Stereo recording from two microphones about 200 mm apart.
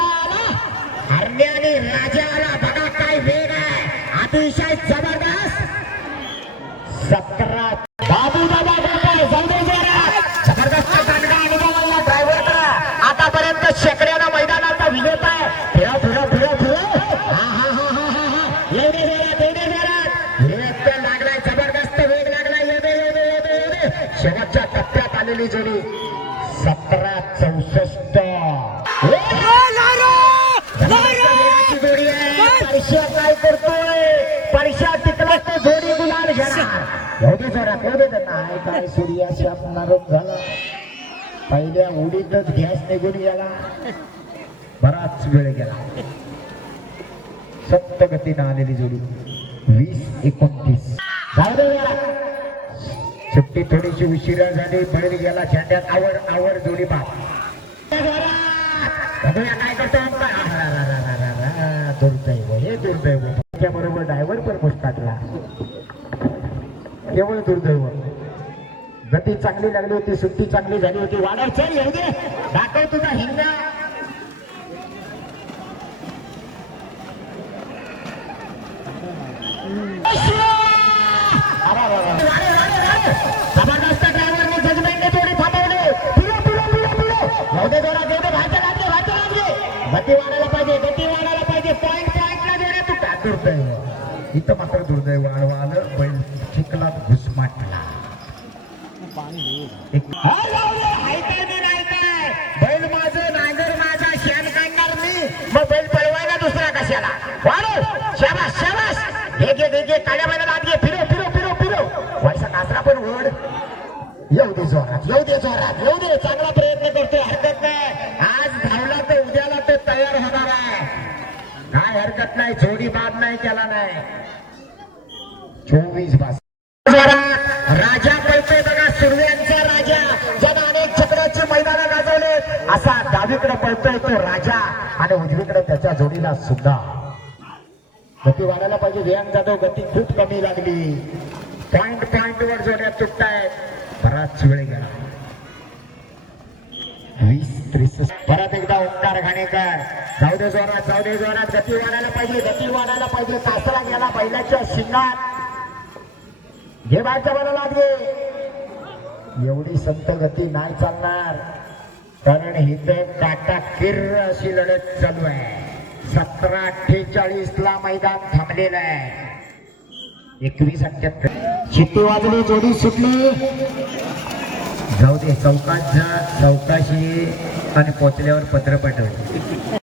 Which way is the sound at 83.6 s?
30° left (ahead or behind).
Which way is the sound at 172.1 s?
15° left (ahead or behind).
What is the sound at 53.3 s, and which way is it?
A man's voice, 55° left (ahead or behind).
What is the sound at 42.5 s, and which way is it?
A man's voice, 40° left (ahead or behind).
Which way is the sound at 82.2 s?
65° left (ahead or behind).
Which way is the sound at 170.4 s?
40° left (ahead or behind).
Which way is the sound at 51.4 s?
25° left (ahead or behind).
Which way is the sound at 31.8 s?
60° left (ahead or behind).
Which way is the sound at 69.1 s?
20° left (ahead or behind).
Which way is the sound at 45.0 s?
60° left (ahead or behind).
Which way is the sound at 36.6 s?
15° left (ahead or behind).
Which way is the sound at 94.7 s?
60° left (ahead or behind).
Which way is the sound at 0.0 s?
25° left (ahead or behind).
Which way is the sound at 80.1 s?
30° left (ahead or behind).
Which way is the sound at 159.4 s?
20° left (ahead or behind).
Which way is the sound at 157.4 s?
15° left (ahead or behind).